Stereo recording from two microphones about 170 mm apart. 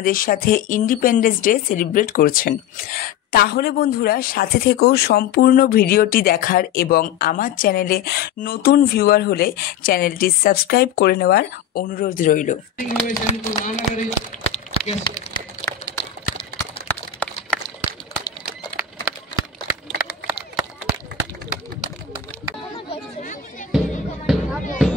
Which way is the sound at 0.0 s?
55° left (ahead or behind).